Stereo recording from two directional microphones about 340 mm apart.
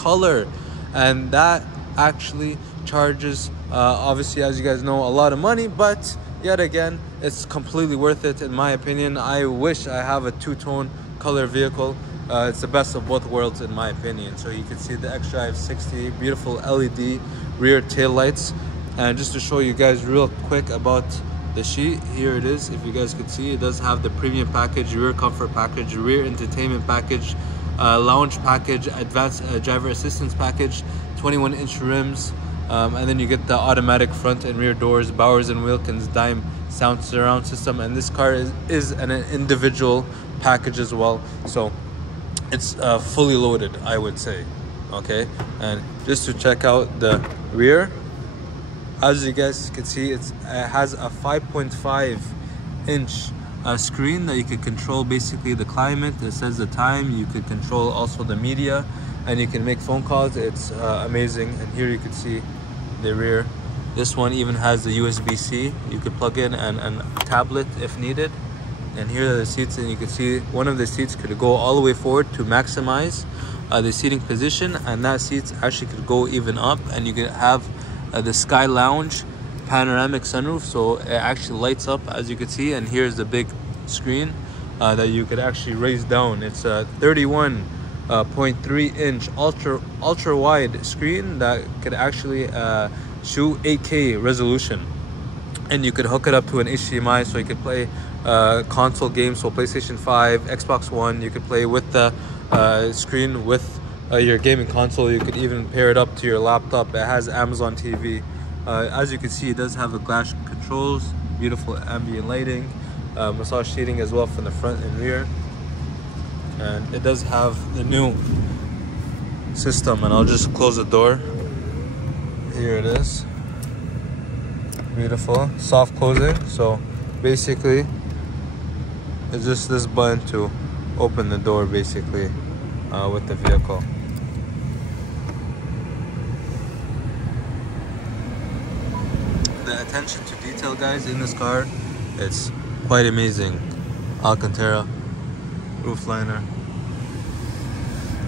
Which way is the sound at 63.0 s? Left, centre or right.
Centre.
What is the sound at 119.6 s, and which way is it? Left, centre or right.
Speech, centre.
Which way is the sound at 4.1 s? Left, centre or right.
Centre.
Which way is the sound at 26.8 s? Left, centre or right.
Right.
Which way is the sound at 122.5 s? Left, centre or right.
Centre.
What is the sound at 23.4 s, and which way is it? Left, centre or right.
Speech, right.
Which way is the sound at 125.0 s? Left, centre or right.
Centre.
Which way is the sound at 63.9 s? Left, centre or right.
Centre.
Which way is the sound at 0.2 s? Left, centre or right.
Centre.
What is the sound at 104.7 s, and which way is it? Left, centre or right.
Speech, right.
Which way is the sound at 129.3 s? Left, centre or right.
Centre.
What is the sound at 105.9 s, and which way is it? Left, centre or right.
Speech, centre.